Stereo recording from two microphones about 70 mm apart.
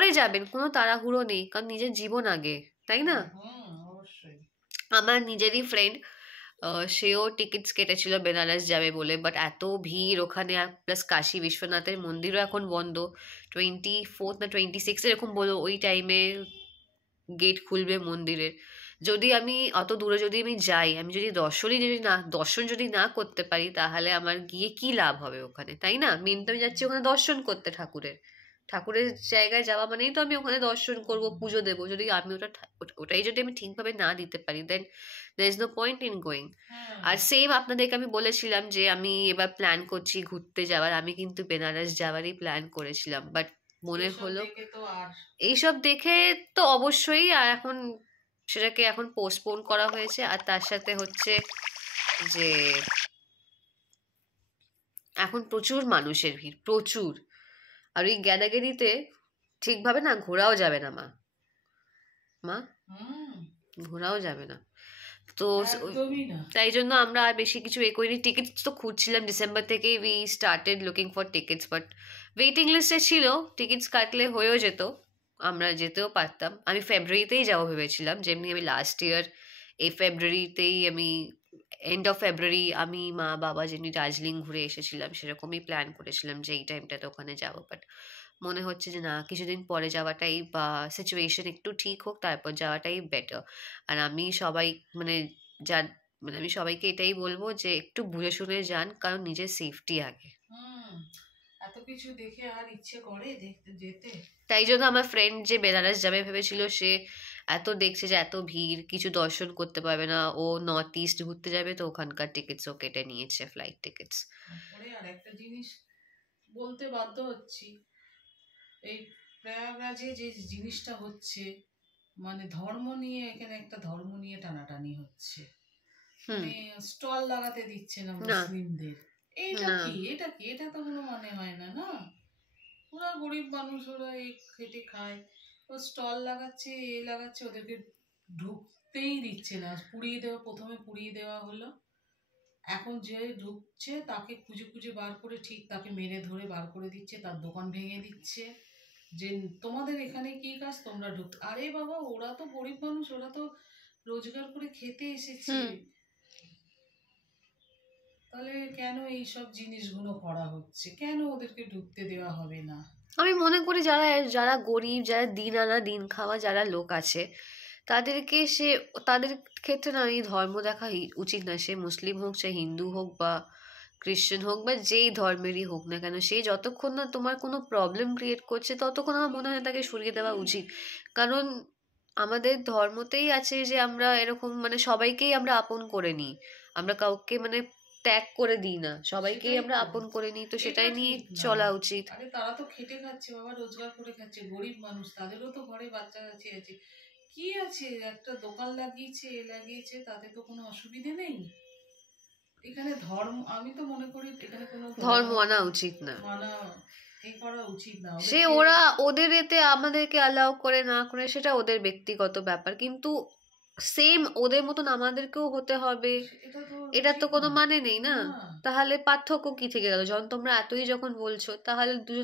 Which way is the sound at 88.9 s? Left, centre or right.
Right.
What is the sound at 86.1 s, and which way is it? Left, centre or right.
A woman's voice, right.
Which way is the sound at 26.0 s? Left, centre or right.
Right.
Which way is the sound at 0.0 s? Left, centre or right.
Right.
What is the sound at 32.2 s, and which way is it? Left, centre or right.
A woman's voice, right.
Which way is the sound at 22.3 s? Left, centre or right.
Right.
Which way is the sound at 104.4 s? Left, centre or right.
Right.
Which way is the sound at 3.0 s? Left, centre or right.
Right.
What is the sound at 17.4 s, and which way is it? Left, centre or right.
Speech, right.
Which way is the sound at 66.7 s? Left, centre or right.
Right.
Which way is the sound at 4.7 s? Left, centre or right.
Right.